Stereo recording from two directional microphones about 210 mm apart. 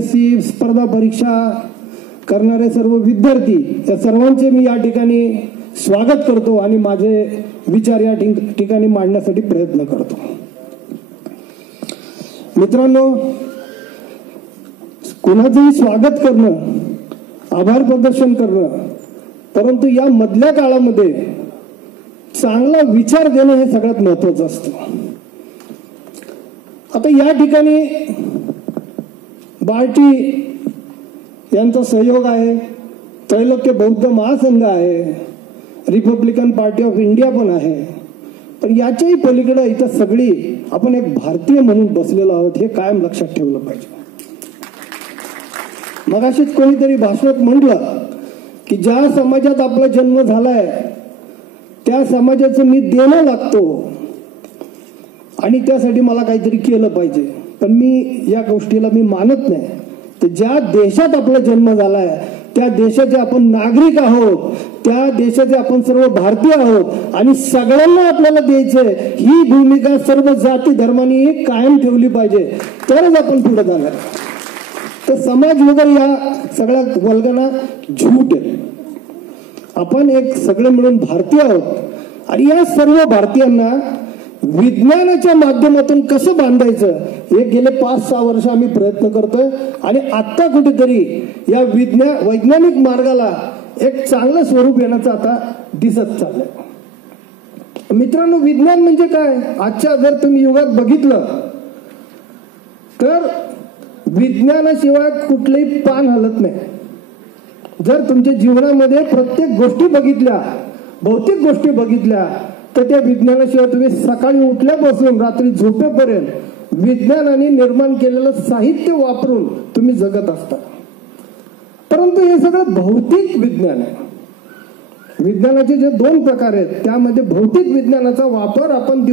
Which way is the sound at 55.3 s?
35° left (ahead or behind).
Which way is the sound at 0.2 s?
35° left (ahead or behind).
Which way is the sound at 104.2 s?
50° left (ahead or behind).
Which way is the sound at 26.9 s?
35° left (ahead or behind).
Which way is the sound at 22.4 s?
35° left (ahead or behind).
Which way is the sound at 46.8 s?
35° left (ahead or behind).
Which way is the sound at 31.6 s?
35° left (ahead or behind).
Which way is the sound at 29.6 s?
35° left (ahead or behind).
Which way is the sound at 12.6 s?
35° left (ahead or behind).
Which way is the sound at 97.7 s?
50° left (ahead or behind).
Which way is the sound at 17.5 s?
35° left (ahead or behind).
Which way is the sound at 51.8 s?
35° left (ahead or behind).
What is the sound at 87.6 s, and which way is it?
A man's voice, 30° left (ahead or behind).